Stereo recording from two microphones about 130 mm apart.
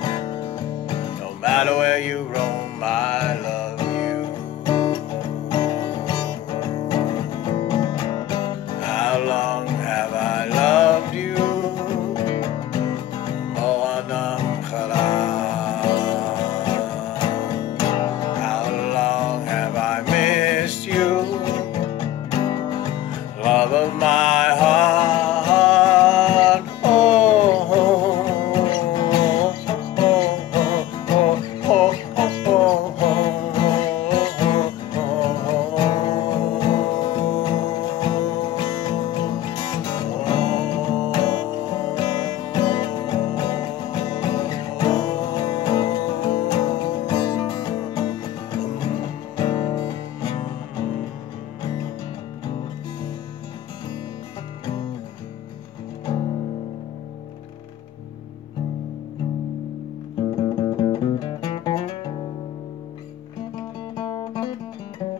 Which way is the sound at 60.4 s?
30° left (ahead or behind).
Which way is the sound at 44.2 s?
40° left (ahead or behind).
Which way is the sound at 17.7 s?
35° left (ahead or behind).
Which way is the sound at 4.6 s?
40° left (ahead or behind).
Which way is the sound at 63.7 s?
35° left (ahead or behind).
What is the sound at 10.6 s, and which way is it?
Music, 55° left (ahead or behind).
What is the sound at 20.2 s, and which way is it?
Music, 60° left (ahead or behind).